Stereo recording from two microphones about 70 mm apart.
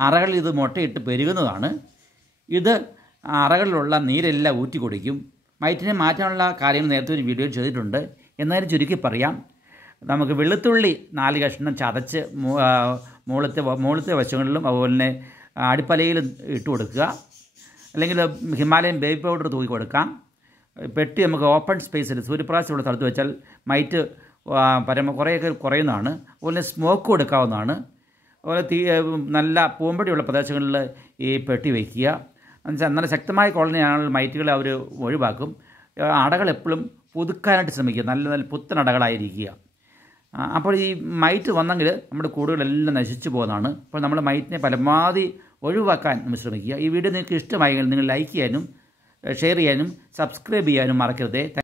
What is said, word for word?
അറകളിൽ ഇത് മുട്ടയിട്ട് പെരുകുന്നതാണ്. ഇത് അറകളിലുള്ള നീരെല്ലാം ഊറ്റി കുടിക്കും. വയറ്റിനെ മാറ്റാനുള്ള കാര്യങ്ങൾ നേരത്തെ ഒരു വീഡിയോ ചെയ്തിട്ടുണ്ട്. എന്നാലും ചുരുക്കി പറയാം, നമുക്ക് വെളുത്തുള്ളി നാല് കഷ്ണം ചതച്ച് മുകളിലത്തെ മുകളിലത്തെ വശങ്ങളിലും അതുപോലെ തന്നെ അടിപ്പലയിലും ഇട്ട് കൊടുക്കുക. അല്ലെങ്കിൽ ഹിമാലയൻ ബേബി പൗഡർ തൂക്കി കൊടുക്കാം. പെട്ടി നമുക്ക് ഓപ്പൺ സ്പേസിൽ സൂര്യപ്രകാശമുള്ള സ്ഥലത്ത് വെച്ചാൽ മൈറ്റ് പരമ കുറേയൊക്കെ കുറയുന്നതാണ്. അതുപോലെ സ്മോക്ക് കൊടുക്കാവുന്നതാണ്. അതുപോലെ തീ നല്ല പൂമ്പടിയുള്ള പ്രദേശങ്ങളിൽ ഈ പെട്ടി വയ്ക്കുക. എന്നുവെച്ചാൽ നല്ല ശക്തമായ കോളനിയാണെങ്കിൽ മൈറ്റുകളെ അവർ ഒഴിവാക്കും. അടകൾ എപ്പോഴും പുതുക്കാനായിട്ട് ശ്രമിക്കുക, നല്ല നല്ല പുത്തൻ അടകളായിരിക്കുക. അപ്പോൾ ഈ മൈറ്റ് വന്നെങ്കിൽ നമ്മുടെ കൂടുകളെല്ലാം നശിച്ചു പോകുന്നതാണ്. അപ്പോൾ നമ്മൾ മൈറ്റിനെ പരമാവധി ഒഴിവാക്കാൻ നമ്മൾ ശ്രമിക്കുക. ഈ വീഡിയോ നിങ്ങൾക്ക് ഇഷ്ടമായെങ്കിൽ നിങ്ങൾ ലൈക്ക് ചെയ്യാനും ഷെയർ ചെയ്യാനും സബ്സ്ക്രൈബ് ചെയ്യാനും മറക്കരുത്.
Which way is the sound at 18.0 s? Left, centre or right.
Right.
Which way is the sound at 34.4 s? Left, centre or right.
Right.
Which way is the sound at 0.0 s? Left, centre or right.
Right.